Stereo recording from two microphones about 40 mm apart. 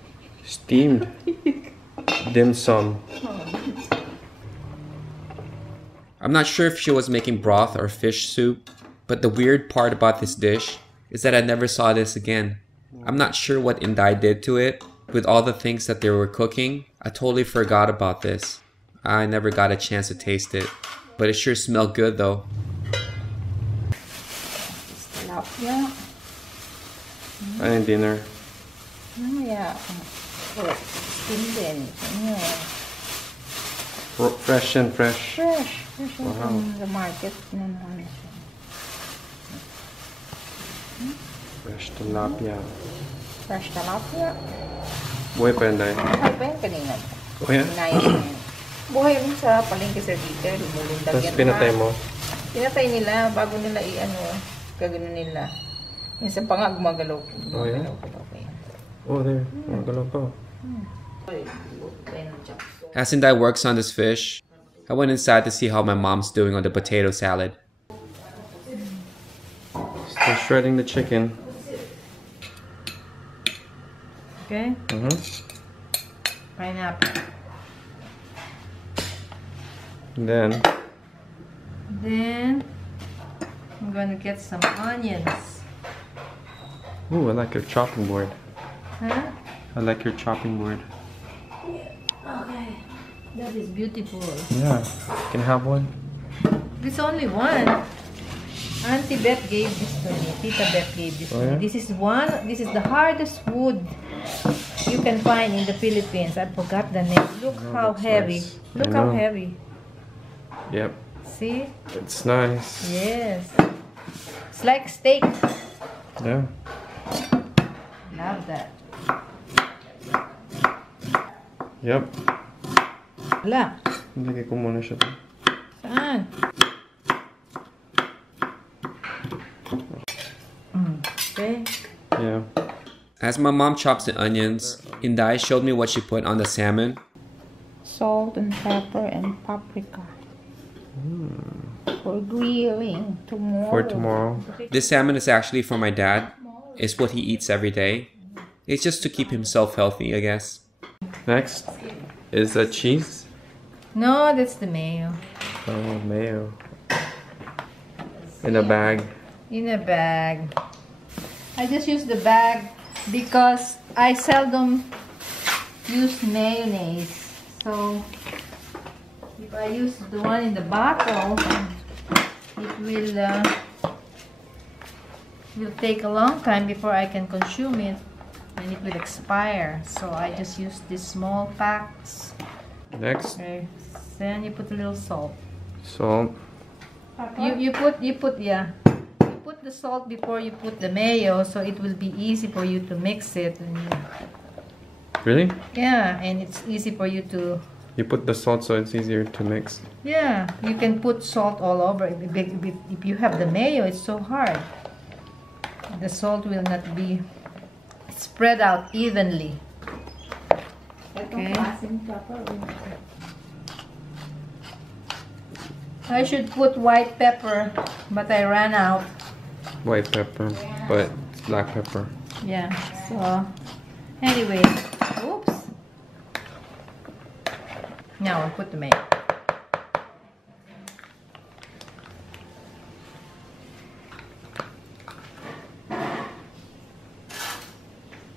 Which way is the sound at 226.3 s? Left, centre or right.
Centre.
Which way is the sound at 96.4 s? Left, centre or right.
Centre.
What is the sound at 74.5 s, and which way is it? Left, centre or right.
Speech, centre.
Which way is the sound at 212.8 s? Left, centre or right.
Centre.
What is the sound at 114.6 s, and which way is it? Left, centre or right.
Speech, centre.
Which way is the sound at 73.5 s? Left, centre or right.
Centre.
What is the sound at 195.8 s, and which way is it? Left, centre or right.
A woman's voice, centre.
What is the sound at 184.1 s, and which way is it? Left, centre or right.
Speech, centre.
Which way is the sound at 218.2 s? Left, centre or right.
Centre.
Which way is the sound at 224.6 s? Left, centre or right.
Centre.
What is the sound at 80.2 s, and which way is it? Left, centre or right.
Dishes, centre.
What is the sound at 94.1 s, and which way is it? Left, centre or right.
Speech, centre.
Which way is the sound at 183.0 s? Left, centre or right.
Centre.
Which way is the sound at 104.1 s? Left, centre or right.
Centre.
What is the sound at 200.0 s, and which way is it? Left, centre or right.
A woman's voice, centre.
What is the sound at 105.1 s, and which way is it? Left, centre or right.
Speech, centre.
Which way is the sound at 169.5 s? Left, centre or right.
Centre.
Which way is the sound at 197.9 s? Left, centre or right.
Centre.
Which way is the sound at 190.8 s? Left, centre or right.
Centre.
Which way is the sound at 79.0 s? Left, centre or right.
Centre.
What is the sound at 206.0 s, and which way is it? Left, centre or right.
A woman's voice, centre.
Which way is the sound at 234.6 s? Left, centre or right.
Centre.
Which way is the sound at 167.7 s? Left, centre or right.
Centre.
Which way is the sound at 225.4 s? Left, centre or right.
Centre.